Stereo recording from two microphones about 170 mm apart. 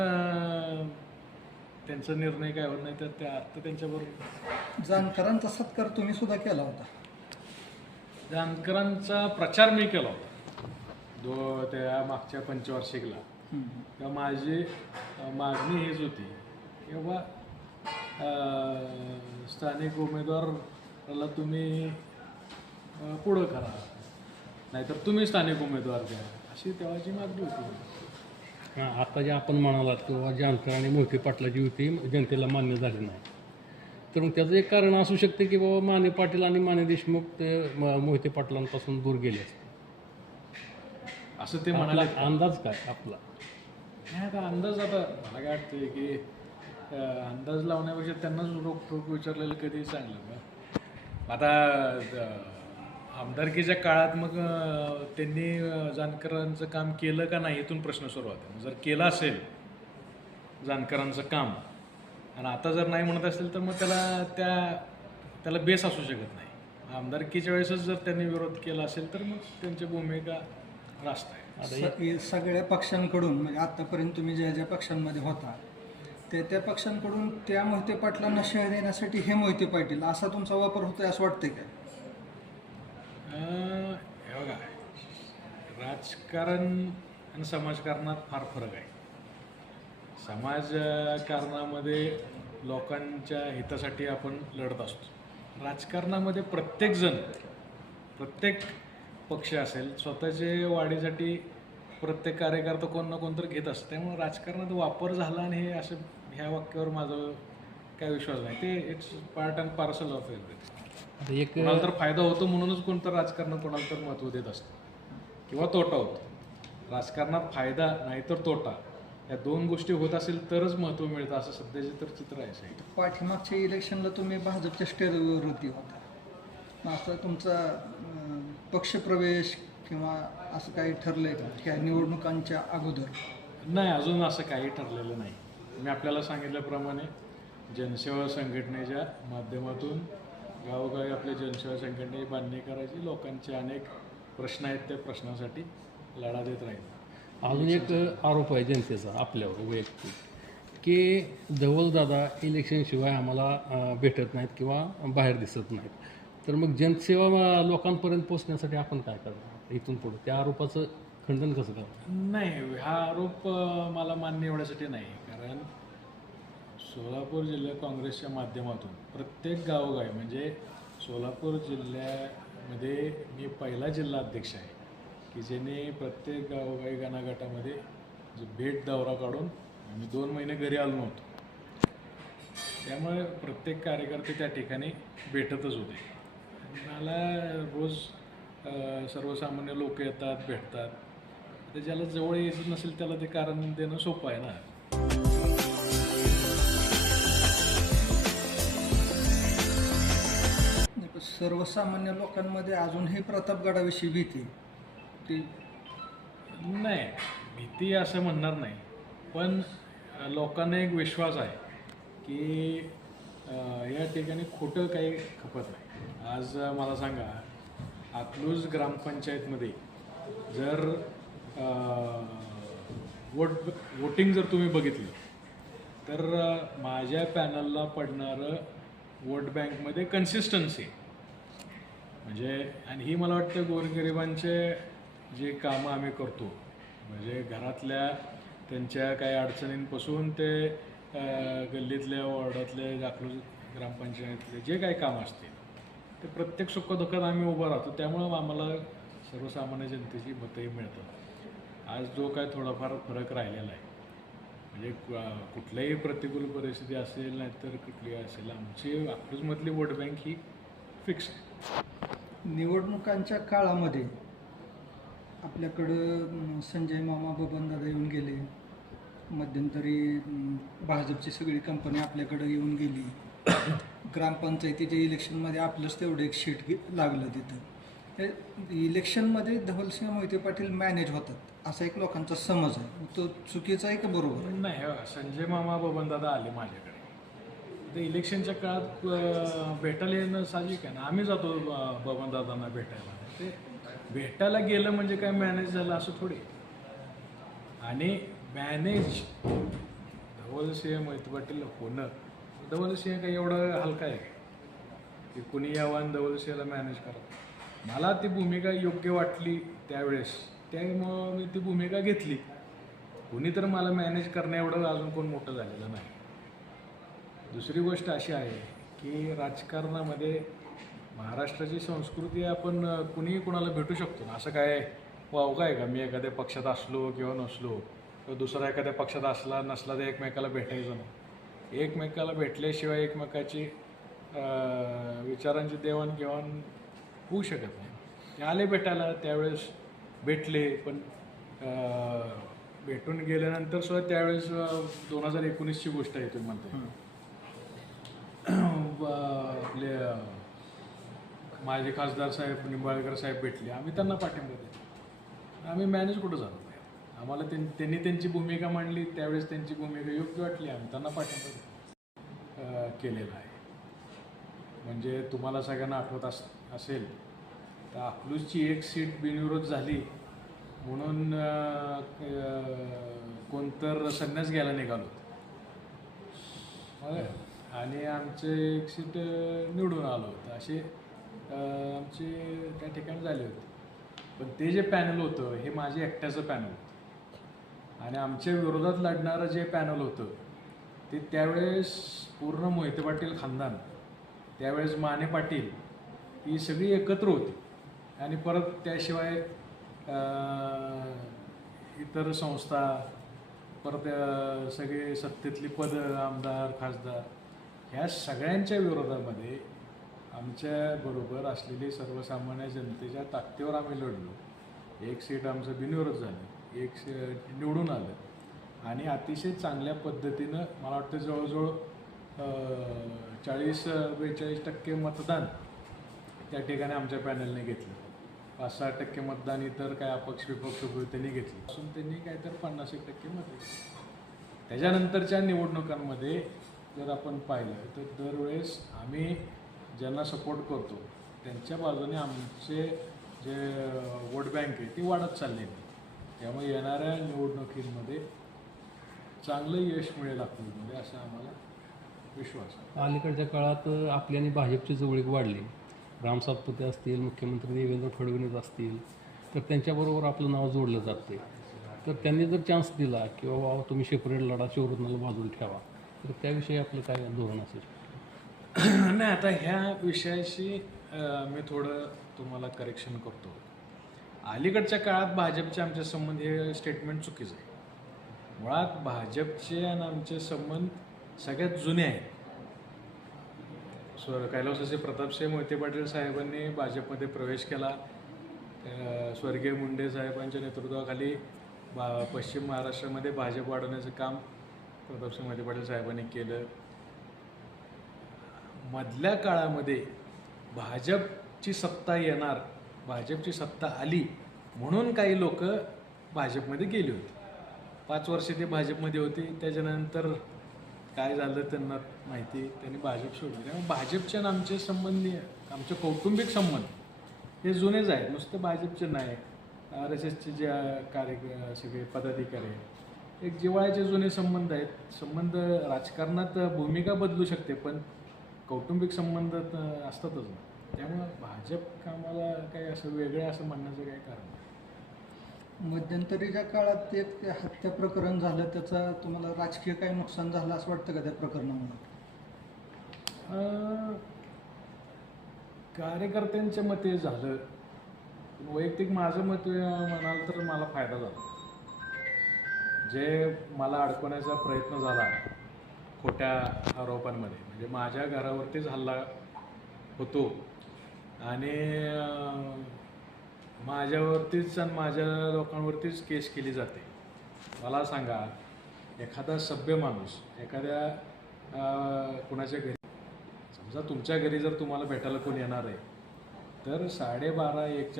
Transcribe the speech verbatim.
त्यांचा निर्णय काय होत नाही तर त्या आता त्यांच्याबरोबर जानकरांचा सत्कार तुम्ही सुद्धा केला होता. जानकरांचा प्रचार मी केला होता दो त्या मागच्या पंचवार्षिकला. तेव्हा माझी मागणी हीच होती की बाबा स्थानिक उमेदवाराला तुम्ही पुढं करा, नाहीतर तुम्ही स्थानिक उमेदवार द्या, अशी तेव्हाची मागणी होती. हां, आता जे आपण म्हणालात किंवा जानकर आणि मोहिते पाटलाची युती जनतेला मान्य झाली नाही, तर मग त्याचं एक कारण असू शकते की बाबा माने पाटील आणि माने देशमुख ते मोहिते पाटलांपासून दूर गेले असते असं ते म्हणाले. अंदाज काय आपला? नाही, आता अंदाज आता मला काय वाटतं की अंदाज लावण्यापेक्षा त्यांनाच रोखोक विचारलेलं कधी चांगलं का. आता आमदारकीच्या काळात मग त्यांनी जानकरांचं काम केलं का नाही इथून प्रश्न सुरुवात आहे. जर केलं असेल जानकरांचं काम आणि आता जर नाही म्हणत असेल तर मग त्याला त्या त्याला बेस असू शकत नाही. आमदारकीच्या वेळेसच जर त्यांनी विरोध केला असेल तर मग त्यांची भूमिका रास्त आहे. आता सगळ्या पक्षांकडून म्हणजे आत्तापर्यंत तुम्ही ज्या ज्या पक्षांमध्ये होता ते त्या पक्षांकडून त्या मोहिते पाटलांना शह देण्यासाठी हे मोहिते पाटील असा तुमचा वापर होतोय असं वाटतंय काय? हे बघा, राजकारण आणि समाजकारणात फार फरक आहे. समाजकारणामध्ये लोकांच्या हितासाठी आपण लढत असतो. राजकारणामध्ये प्रत्येकजण प्रत्येक पक्ष असेल स्वतःचे वाढीसाठी प्रत्येक कार्यकर्ता कोण ना कोणतरी घेत असतं. त्यामुळे राजकारणात वापर झाला आणि हे असं ह्या वाक्यावर माझं काय विश्वास नाही. ते it's part and parcel of everything. एक कोणाला तर फायदा होतो म्हणूनच कोणतं राजकारण कोणाला तर महत्त्व देत असतं किंवा तोटा होतो. राजकारणात फायदा नाहीतर तोटा या दोन गोष्टी होत असेल तरच महत्त्व मिळतं असं सध्याचे तर चित्र आहे. साहेब, पाठीमागच्या इलेक्शनला तुम्ही भाजपच्या स्टेजवरती होता, असं तुमचा पक्षप्रवेश किंवा असं काही ठरलंय का त्या निवडणुकांच्या अगोदर? नाही, अजून असं काही ठरलेलं नाही. मी आपल्याला सांगितल्याप्रमाणे जनसेवा संघटनेच्या माध्यमातून गावोगावी आपल्या जनसेवा संघटनेची बांधणी करायची, लोकांचे अनेक प्रश्न आहेत त्या प्रश्नासाठी लढा देत राहील. अजून एक आरोप आहे जनतेचा आपल्यावर वैयक्तिक की धवलदादा इलेक्शनशिवाय आम्हाला भेटत नाहीत किंवा बाहेर दिसत नाहीत. तर मग जनसेवा लोकांपर्यंत पोचण्यासाठी आपण काय करणार इथून पुढे? त्या आरोपाचं खंडन कसं करणार? नाही, हा आरोप मला मान्य एवढ्यासाठी नाही, कारण सोलापूर जिल्हा काँग्रेसच्या माध्यमातून प्रत्येक गावोगावी म्हणजे सोलापूर जिल्ह्यामध्ये मी पहिला जिल्हा अध्यक्ष आहे की ज्याने प्रत्येक गावोगावी गणागटामध्ये जे भेट दौरा काढून आम्ही दोन महिने घरी आलो नव्हतो. त्यामुळे प्रत्येक कार्यकर्ते त्या ठिकाणी भेटतच होते. मला रोज सर्वसामान्य लोक येतात भेटतात. ते ज्याला जवळ यायचं नसेल त्याला ते कारण देणं सोपं आहे ना. सर्वसामान्य लोकांमध्ये अजूनही प्रतापगडाविषयी भीती ती नाही, भीती असं म्हणणार नाही, पण लोकांना एक विश्वास आहे की या ठिकाणी खोटं काही खपत नाही. आज मला सांगा, अकलूज ग्रामपंचायतमध्ये जर वोट वोटिंग जर तुम्ही बघितलं तर माझ्या पॅनलला पडणारं वोट बँकमध्ये कन्सिस्टन्सी म्हणजे, आणि ही मला वाटतं गोरगरिबांचे जे कामं आम्ही करतो म्हणजे घरातल्या त्यांच्या काही अडचणींपासून ते गल्लीतल्या वॉर्डातले अकलूज ग्रामपंचायतले जे काही काम असते ते प्रत्येक सुखदुःखात आम्ही उभं राहतो. त्यामुळं आम्हाला सर्वसामान्य जनतेची मतंही मिळतात. आज जो काय थोडाफार फरक राहिलेला आहे म्हणजे कुठल्याही प्रतिकूल परिस्थिती असेल नाहीतर कुठली असेल, आमची अकलूजमधली वोट बँक ही फिक्स आहे. निवडणुकांच्या काळामध्ये आपल्याकडं संजय मामा बबनदादा येऊन गेले, मध्यंतरी भाजपची सगळी कंपनी आपल्याकडं येऊन गेली. ग्रामपंचायतीच्या इलेक्शनमध्ये आपलंच तेवढं एक शीट लागलं तिथं. इलेक्शनमध्ये धवलसिंह मोहिते पाटील मॅनेज होतात असा एक लोकांचा समज आहे. तो चुकीचा आहे का बरोबर नाही? संजय मामा बबनदादा आले माझ्याकडे, ते इलेक्शनच्या काळात भेटायला येणं साहजिक आहे ना. आम्ही जातो बबनदादांना भेटायला. ते भेटायला गेलं म्हणजे काय मॅनेज झालं असं थोडी. आणि मॅनेज धवलसिंह मोहिते पाटील होणं, धवलसिंह काही एवढं हलका आहे. की कुणी यावं आणि दौलतशाहीला मॅनेज करावं. मला ती भूमिका योग्य वाटली त्यावेळेस, त्यामुळं मी ती भूमिका घेतली. कुणी तर मला मॅनेज करण्या एवढं अजून कोण मोठं झालेलं नाही. दुसरी गोष्ट अशी आहे की राजकारणामध्ये महाराष्ट्राची संस्कृती आपण कुणीही कोणाला भेटू शकतो ना, असं काय वावगं आहे का? मी एखाद्या पक्षात असलो किंवा नसलो किंवा दुसरा एखाद्या पक्षात असला नसला तर एकमेकाला भेटायचं नाही. एकमेकाला भेटल्याशिवाय एकमेकाची विचारांची देवाणघेवाण होऊ शकत नाही. ते आले भेटायला, त्यावेळेस भेटले, पण भेटून गेल्यानंतर सुद्धा त्यावेळेस दोन हजार एकोणीसची गोष्ट आहे तुम्ही म्हणता. आपले माझे खासदार साहेब निंबाळकर साहेब भेटले, आम्ही त्यांना पाठिंबा दिला. आम्ही मॅनेज कुठं झालो नाही. आम्हाला त्यांनी त्यांची भूमिका मांडली, त्यावेळेस त्यांची भूमिका योग्य वाटली, आम्ही त्यांना पाठिंबा केलेला आहे. म्हणजे तुम्हाला सगळ्यांना आठवत अस असेल तर अकलूजची एक सीट बिनविरोध झाली म्हणून कोणतर संन्यास घ्यायला निघालो आणि आमचे एक सीट निवडून आलो होतं. असे आमचे त्या ठिकाणी झाले होते. पण ते जे पॅनल होतं हे माझे एकट्याचं पॅनल होतं आणि आमच्या विरोधात लढणारं जे पॅनल होतं ते त्यावेळेस पूर्ण मोहिते पाटील खानदान, त्यावेळेस माने पाटील ही सगळी एकत्र होती. आणि परत त्याशिवाय इतर संस्था, परत सगळे सत्तेतली पदं, आमदार, खासदार, ह्या सगळ्यांच्या विरोधामध्ये आमच्याबरोबर असलेली सर्वसामान्य जनतेच्या ताकदीवर आम्ही लढलो. एक सीट आमचं बिनविरोध झालं, एक सीट निवडून आलं आणि अतिशय चांगल्या पद्धतीनं मला वाटतं जवळजवळ चाळीस बेचाळीस टक्के मतदान त्या ठिकाणी आमच्या पॅनलने घेतलं. पाच सहा टक्के मतदान इतर काय अपक्ष विपक्ष त्यांनी घेतलं असून त्यांनी काय तर पन्नास एक टक्के मत घेतली. त्याच्यानंतरच्या निवडणुकांमध्ये जर आपण पाहिलं तर दरवेळेस आम्ही ज्यांना सपोर्ट करतो त्यांच्या बाजूने आमचे जे वोट बँक आहे ती वाढत चाललेली. त्यामुळे येणाऱ्या निवडणुकीमध्ये चांगलं यश मिळेल अकलूजमध्ये असं आम्हाला विश्वास आहे. अलीकडच्या काळात आपली आणि भाजपची जवळीक वाढली. राम सातपुते असतील, मुख्यमंत्री देवेंद्र फडणवीस असतील, तर त्यांच्याबरोबर आपलं नाव जोडलं जाते. तर त्यांनी जर चान्स दिला किंवा बाबा तुम्ही सेपरेट लढा, शिवसेनेला बाजूला ठेवा, तर त्याविषयी आपलं काय धोरण असेल? नाही, आता ह्या विषयाशी मी थोडं तुम्हाला करेक्शन करतो. अलीकडच्या काळात भाजपचे आमचे संबंध हे स्टेटमेंट चुकीचं आहे. मुळात भाजपचे आणि आमचे संबंध सगळ्यात जुने आहेत. स्वर कैलासवासी प्रतापसिंह मोहिते पाटील साहेबांनी भाजपमध्ये प्रवेश केला. स्वर्गीय मुंडे साहेबांच्या नेतृत्वाखाली बा पश्चिम महाराष्ट्रामध्ये भाजप वाढवण्याचं काम प्रतापसिंह मोहिते पाटील साहेबांनी केलं. मधल्या काळामध्ये भाजपची सत्ता येणार, भाजपची सत्ता आली म्हणून काही लोक भाजपमध्ये गेली होती. पाच वर्षे ते भाजपमध्ये होते. त्याच्यानंतर काय झालं त्यांना माहिती, त्यांनी भाजप सोडली. त्यामुळे भाजपचे आणि आमचे संबंधी, आमचे कौटुंबिक संबंध हे जुनेच आहेत. नुसते भाजपचे नाही, आर एस एसचे जे कार्य सगळे पदाधिकारी आहेत, एक जिव्हाळ्याचे जुने संबंध आहेत. संबंध राजकारणात भूमिका बदलू शकते पण कौटुंबिक संबंध असतातच ना. त्यामुळं भाजप कामाला काही असं वेगळं असं म्हणण्याचं काही कारण नाही. मध्यंतरीच्या काळात ते एक हत्या प्रकरण झालं, त्याचा तुम्हाला राजकीय काही नुकसान झालं असं वाटतं का त्या प्रकरणामुळे? कार्यकर्त्यांच्या मते झालं, वैयक्तिक माझं मत म्हणाल तर मला फायदा झाला. जे मला अडकवण्याचा प्रयत्न झाला खोट्या आरोपांमध्ये, म्हणजे माझ्या घरावरतीच हल्ला होतो आणि माझ्यावरतीच आणि माझ्या लोकांवरतीच केस केली जाते. मला सांगा, एखादा सभ्य माणूस एखाद्या कुणाच्या घरी, समजा तुमच्या घरी जर तुम्हाला भेटायला कोणी येणार आहे तर साडेबारा एकच्या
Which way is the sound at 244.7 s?
10° left (ahead or behind).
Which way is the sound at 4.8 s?
80° left.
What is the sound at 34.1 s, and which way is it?
A man's voice, 60° right (ahead or behind).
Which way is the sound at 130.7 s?
90° left.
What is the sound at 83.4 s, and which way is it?
Cattle, 5° left (ahead or behind).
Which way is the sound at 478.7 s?
5° left (ahead or behind).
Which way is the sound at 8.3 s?
10° left (ahead or behind).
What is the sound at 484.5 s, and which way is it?
A man's voice, 5° left (ahead or behind).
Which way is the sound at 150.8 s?
60° right (ahead or behind).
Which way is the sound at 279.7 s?
90° left.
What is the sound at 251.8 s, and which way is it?
Speech, 10° left (ahead or behind).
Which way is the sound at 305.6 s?
10° left (ahead or behind).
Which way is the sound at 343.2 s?
5° left (ahead or behind).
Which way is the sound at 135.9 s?
Centre (ahead or behind).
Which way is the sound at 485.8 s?
5° left (ahead or behind).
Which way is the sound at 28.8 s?
65° right (ahead or behind).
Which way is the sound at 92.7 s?
5° left (ahead or behind).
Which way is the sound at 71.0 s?
5° left (ahead or behind).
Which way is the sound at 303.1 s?
10° left (ahead or behind).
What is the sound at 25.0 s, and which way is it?
A man's voice, centre (ahead or behind).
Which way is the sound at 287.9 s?
5° left (ahead or behind).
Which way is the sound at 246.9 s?
10° left (ahead or behind).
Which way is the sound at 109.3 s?
10° left (ahead or behind).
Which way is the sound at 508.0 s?
Centre (ahead or behind).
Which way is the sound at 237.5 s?
5° left (ahead or behind).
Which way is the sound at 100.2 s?
5° left (ahead or behind).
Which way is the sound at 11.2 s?
5° left (ahead or behind).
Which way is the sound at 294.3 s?
10° left (ahead or behind).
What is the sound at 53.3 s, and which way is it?
A man's voice, 5° left (ahead or behind).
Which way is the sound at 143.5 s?
Centre (ahead or behind).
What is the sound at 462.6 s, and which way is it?
Speech, 55° right (ahead or behind).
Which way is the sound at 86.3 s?
5° left (ahead or behind).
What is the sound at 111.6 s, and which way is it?
A man's voice, centre (ahead or behind).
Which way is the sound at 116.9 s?
Centre (ahead or behind).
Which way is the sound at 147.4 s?
55° right (ahead or behind).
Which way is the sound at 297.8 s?
10° left (ahead or behind).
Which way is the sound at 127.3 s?
90° left.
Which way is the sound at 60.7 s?
5° left (ahead or behind).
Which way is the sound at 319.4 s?
10° left (ahead or behind).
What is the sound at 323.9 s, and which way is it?
A man's voice, 5° left (ahead or behind).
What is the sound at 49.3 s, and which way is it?
A man's voice, 5° right (ahead or behind).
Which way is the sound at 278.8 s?
80° left.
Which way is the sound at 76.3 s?
90° left.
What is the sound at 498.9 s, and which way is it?
A man's voice, centre (ahead or behind).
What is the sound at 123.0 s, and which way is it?
A man's voice, 90° left.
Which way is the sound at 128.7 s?
90° left.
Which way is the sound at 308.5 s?
10° left (ahead or behind).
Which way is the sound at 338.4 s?
5° left (ahead or behind).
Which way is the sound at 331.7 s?
5° left (ahead or behind).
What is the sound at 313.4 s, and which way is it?
A man's voice, 10° left (ahead or behind).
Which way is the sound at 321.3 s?
10° left (ahead or behind).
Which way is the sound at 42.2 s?
60° right (ahead or behind).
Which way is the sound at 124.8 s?
90° left.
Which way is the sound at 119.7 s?
Centre (ahead or behind).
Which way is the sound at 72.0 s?
90° left.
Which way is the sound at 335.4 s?
5° left (ahead or behind).